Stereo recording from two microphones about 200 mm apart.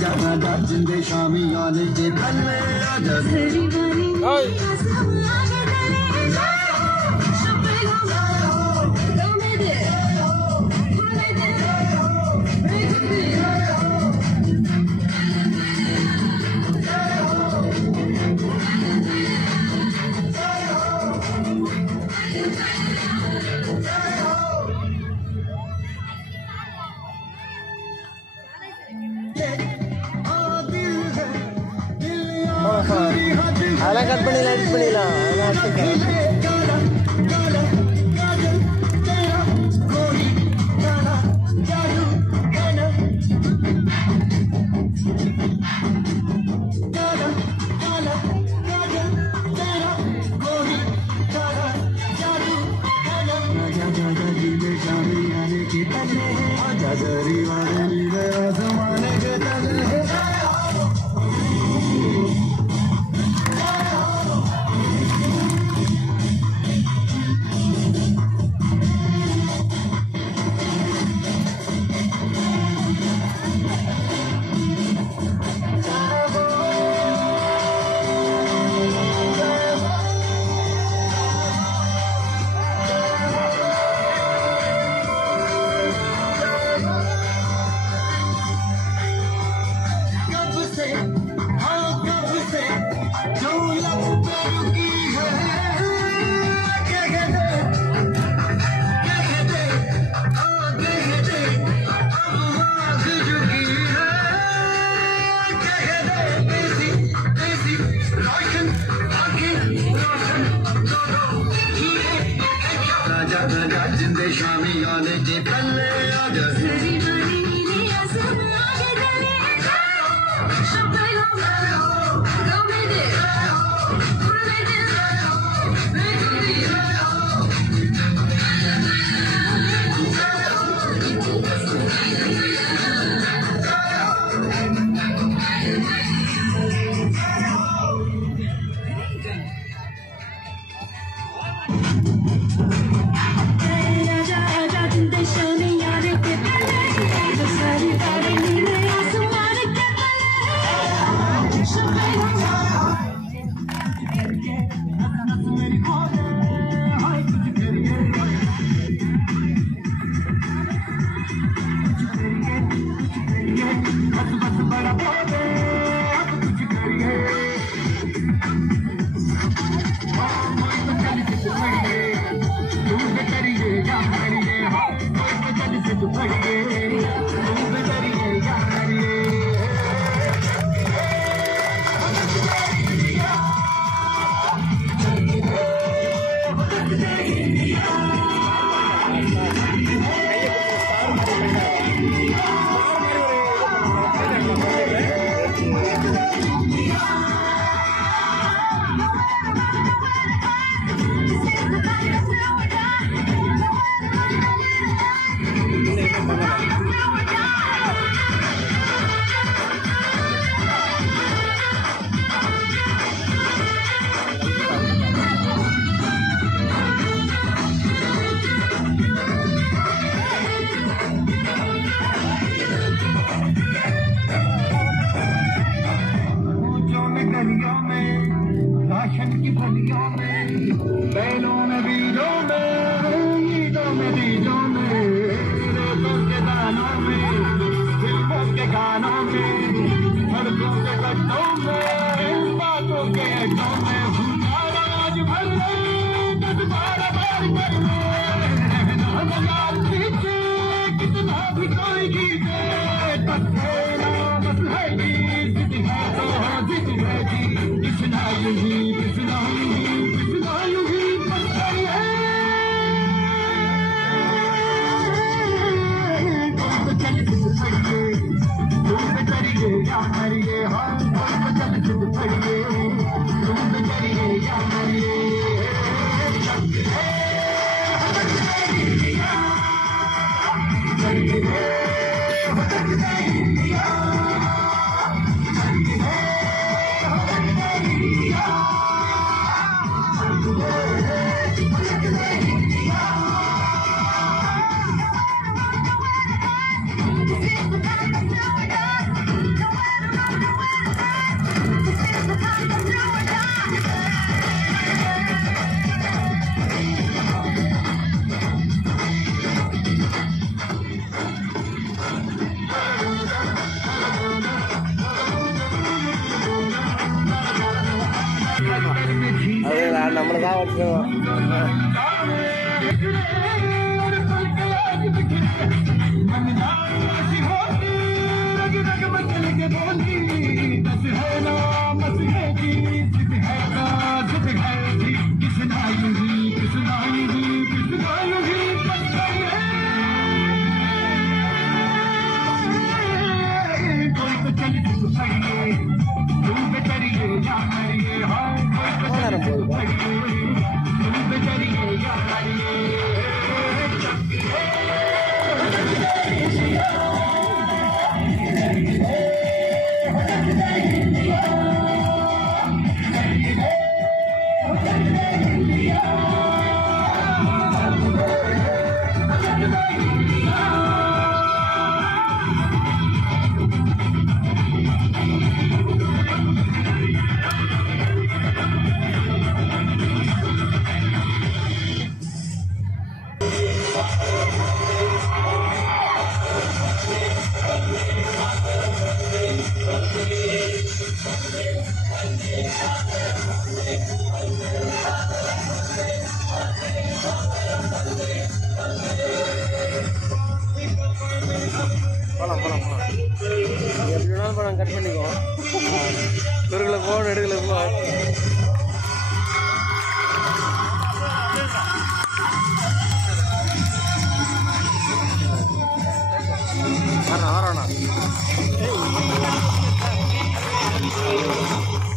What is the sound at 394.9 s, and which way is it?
Music, 35° right (ahead or behind).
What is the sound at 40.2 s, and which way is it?
Music, 35° right (ahead or behind).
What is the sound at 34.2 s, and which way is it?
Speech, 15° left (ahead or behind).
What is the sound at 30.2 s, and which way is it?
Music, 35° right (ahead or behind).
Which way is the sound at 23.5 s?
35° right (ahead or behind).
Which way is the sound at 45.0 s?
30° right (ahead or behind).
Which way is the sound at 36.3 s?
35° right (ahead or behind).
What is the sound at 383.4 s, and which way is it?
Music, 35° right (ahead or behind).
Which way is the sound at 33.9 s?
5° left (ahead or behind).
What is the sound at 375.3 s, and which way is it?
Music, 35° right (ahead or behind).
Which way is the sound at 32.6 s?
5° right (ahead or behind).